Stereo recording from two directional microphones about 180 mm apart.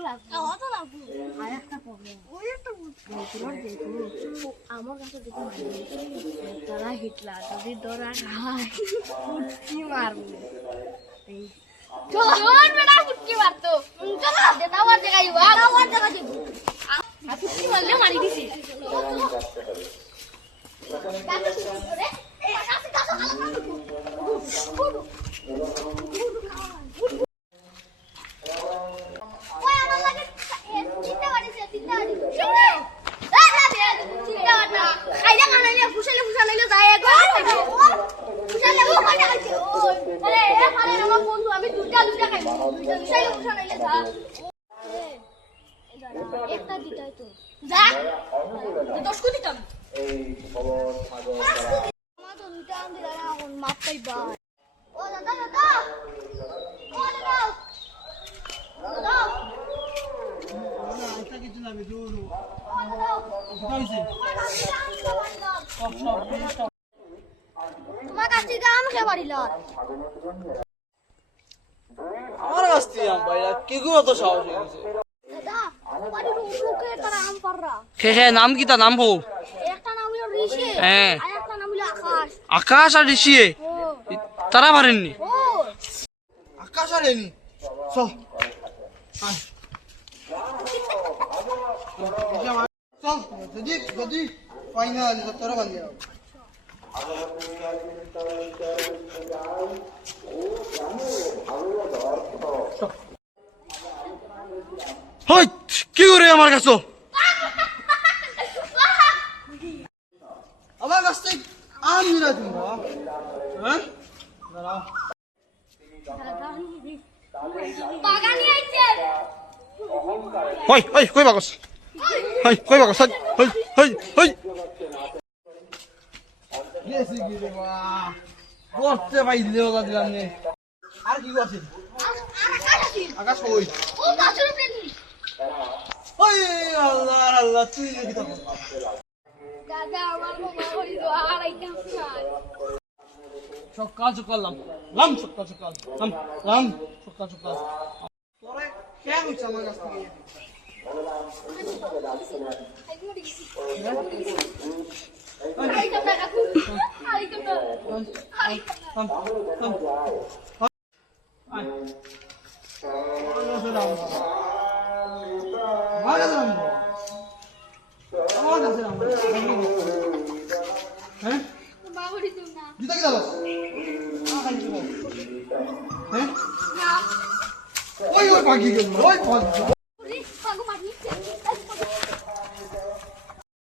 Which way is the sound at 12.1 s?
10° right (ahead or behind).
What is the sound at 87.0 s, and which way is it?
A man's voice, centre (ahead or behind).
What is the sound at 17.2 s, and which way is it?
Speech, 40° right (ahead or behind).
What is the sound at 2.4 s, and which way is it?
Speech, 5° right (ahead or behind).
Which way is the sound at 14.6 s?
15° right (ahead or behind).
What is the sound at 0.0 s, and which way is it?
A woman's voice, 5° right (ahead or behind).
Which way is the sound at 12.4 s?
25° right (ahead or behind).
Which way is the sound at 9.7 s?
15° right (ahead or behind).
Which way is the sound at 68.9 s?
Centre (ahead or behind).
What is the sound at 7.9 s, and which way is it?
Speech, 15° right (ahead or behind).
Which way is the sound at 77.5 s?
10° right (ahead or behind).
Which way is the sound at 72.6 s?
Centre (ahead or behind).